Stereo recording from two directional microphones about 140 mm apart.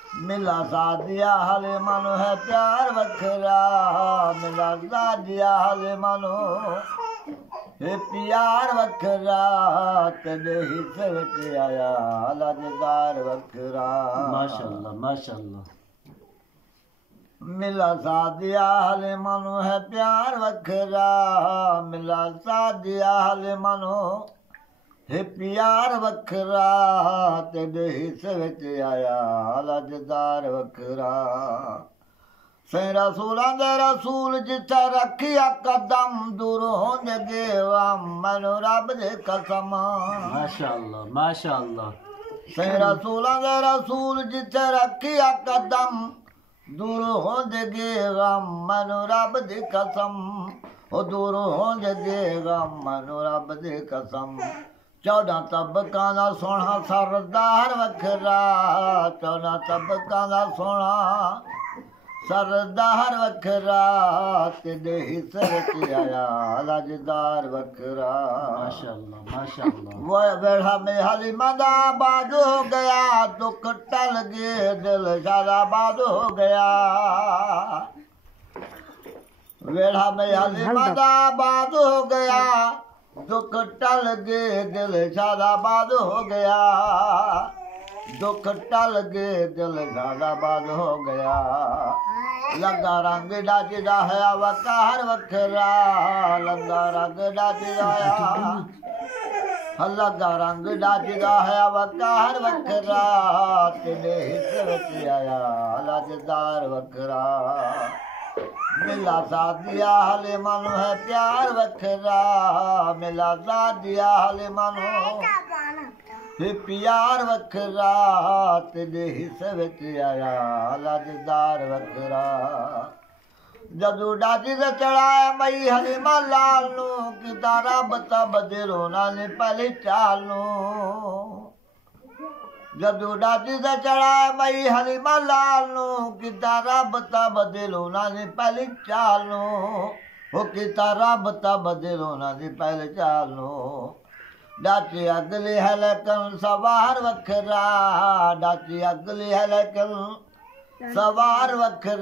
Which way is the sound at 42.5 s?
5° right (ahead or behind).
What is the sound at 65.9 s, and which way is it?
Music, centre (ahead or behind).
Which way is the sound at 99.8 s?
Centre (ahead or behind).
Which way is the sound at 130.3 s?
Centre (ahead or behind).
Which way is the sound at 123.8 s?
Centre (ahead or behind).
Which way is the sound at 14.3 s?
20° left (ahead or behind).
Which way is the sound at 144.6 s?
Centre (ahead or behind).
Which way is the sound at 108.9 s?
5° right (ahead or behind).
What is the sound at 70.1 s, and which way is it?
Mantra, 10° right (ahead or behind).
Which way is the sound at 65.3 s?
50° left (ahead or behind).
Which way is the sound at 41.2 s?
90° left.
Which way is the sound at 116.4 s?
Centre (ahead or behind).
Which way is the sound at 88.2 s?
Centre (ahead or behind).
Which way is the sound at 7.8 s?
5° right (ahead or behind).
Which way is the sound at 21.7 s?
5° right (ahead or behind).